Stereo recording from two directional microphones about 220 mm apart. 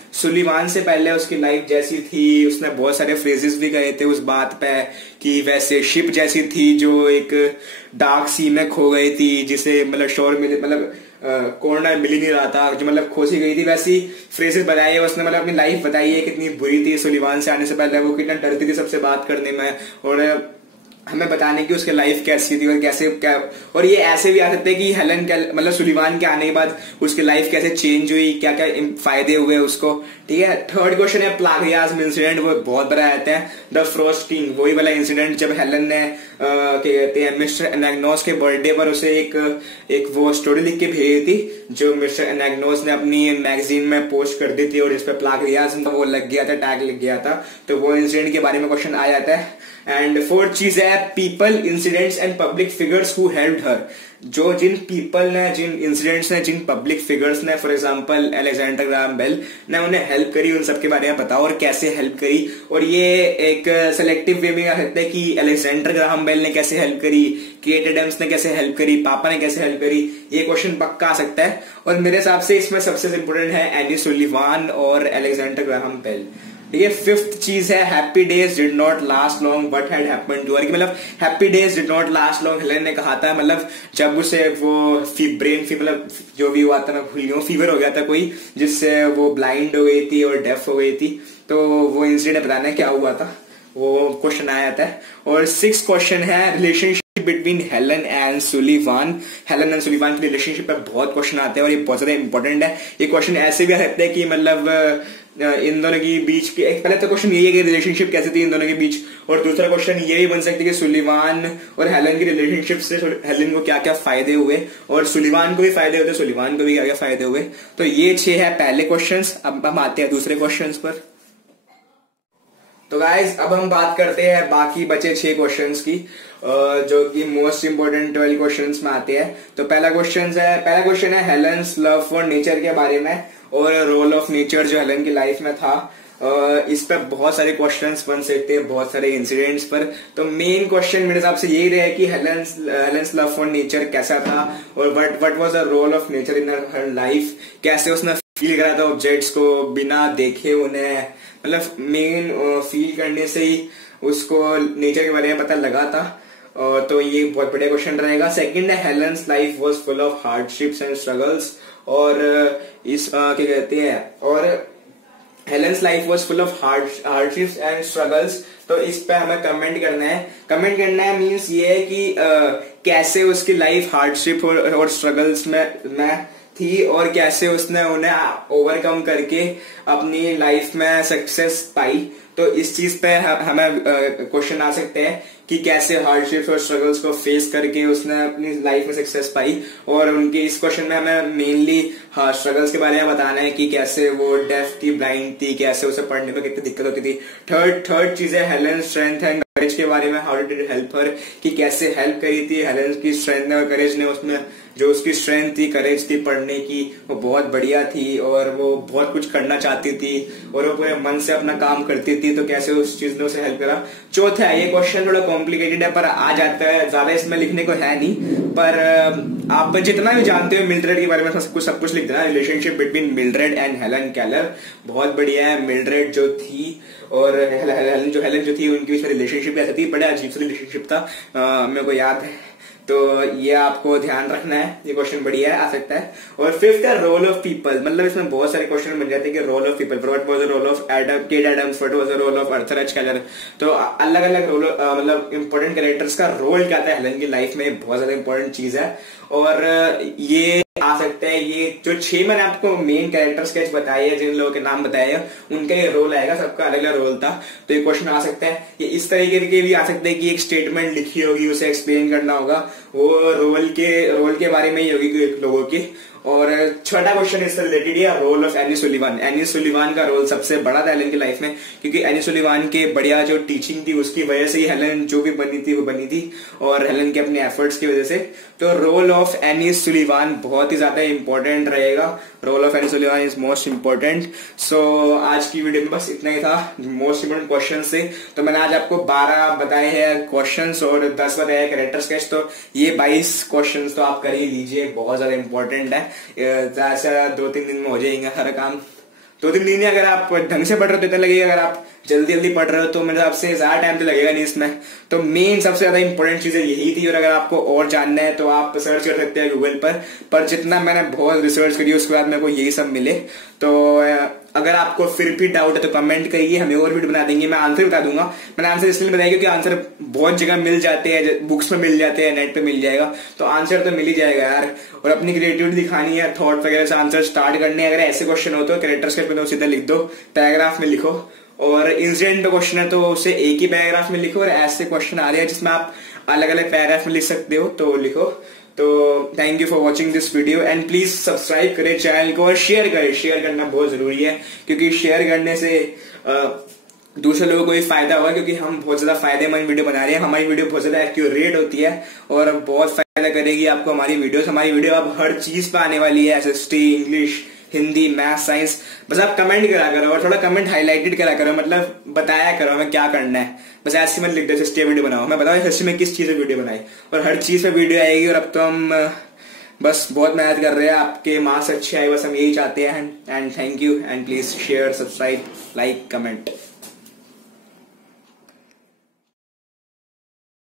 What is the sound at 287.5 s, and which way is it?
Speech, 50° right (ahead or behind).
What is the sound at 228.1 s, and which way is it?
A man's voice, 50° right (ahead or behind).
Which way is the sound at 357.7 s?
50° right (ahead or behind).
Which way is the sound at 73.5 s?
50° right (ahead or behind).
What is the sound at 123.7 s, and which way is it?
Speech, 45° right (ahead or behind).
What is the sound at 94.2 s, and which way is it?
A man's voice, 50° right (ahead or behind).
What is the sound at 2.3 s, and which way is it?
A man's voice, 50° right (ahead or behind).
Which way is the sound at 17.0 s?
50° right (ahead or behind).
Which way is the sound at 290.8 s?
50° right (ahead or behind).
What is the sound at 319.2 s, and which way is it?
Speech, 50° right (ahead or behind).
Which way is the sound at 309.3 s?
50° right (ahead or behind).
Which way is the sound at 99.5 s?
50° right (ahead or behind).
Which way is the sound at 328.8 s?
50° right (ahead or behind).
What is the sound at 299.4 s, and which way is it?
Speech, 50° right (ahead or behind).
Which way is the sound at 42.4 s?
50° right (ahead or behind).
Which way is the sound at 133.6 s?
50° right (ahead or behind).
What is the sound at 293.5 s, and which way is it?
Speech, 50° right (ahead or behind).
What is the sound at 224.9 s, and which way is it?
A man's voice, 50° right (ahead or behind).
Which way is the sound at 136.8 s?
50° right (ahead or behind).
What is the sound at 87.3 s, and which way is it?
A man's voice, 50° right (ahead or behind).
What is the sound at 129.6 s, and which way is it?
Speech, 50° right (ahead or behind).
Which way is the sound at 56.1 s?
50° right (ahead or behind).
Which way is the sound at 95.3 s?
50° right (ahead or behind).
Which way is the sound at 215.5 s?
50° right (ahead or behind).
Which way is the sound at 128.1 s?
50° right (ahead or behind).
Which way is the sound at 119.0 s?
45° right (ahead or behind).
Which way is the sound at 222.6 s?
50° right (ahead or behind).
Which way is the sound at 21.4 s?
50° right (ahead or behind).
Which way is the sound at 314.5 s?
50° right (ahead or behind).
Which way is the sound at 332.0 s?
50° right (ahead or behind).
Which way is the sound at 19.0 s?
50° right (ahead or behind).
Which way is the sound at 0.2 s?
50° right (ahead or behind).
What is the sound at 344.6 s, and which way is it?
Speech, 50° right (ahead or behind).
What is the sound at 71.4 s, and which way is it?
Speech, 50° right (ahead or behind).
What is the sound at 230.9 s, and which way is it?
A man's voice, 50° right (ahead or behind).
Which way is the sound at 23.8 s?
50° right (ahead or behind).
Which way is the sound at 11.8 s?
45° right (ahead or behind).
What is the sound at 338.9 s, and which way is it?
Speech, 50° right (ahead or behind).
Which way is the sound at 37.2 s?
50° right (ahead or behind).